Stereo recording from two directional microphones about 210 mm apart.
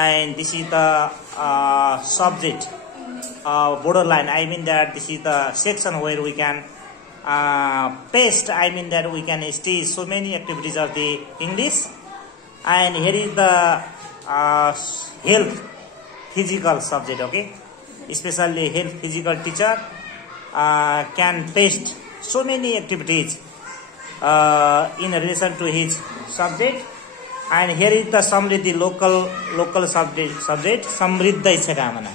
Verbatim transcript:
and this is the uh, subject uh, borderline. I mean that this is the section where we can uh, paste. I mean that we can stitch so many activities of the English. And here is the uh, health physical subject. Okay, especially health physical teacher uh, can paste so many activities uh, in relation to his subject. And here is the Samriddhi local local subject subject Samriddhi Chakamana.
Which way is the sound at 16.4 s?
20° left (ahead or behind).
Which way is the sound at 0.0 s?
15° left (ahead or behind).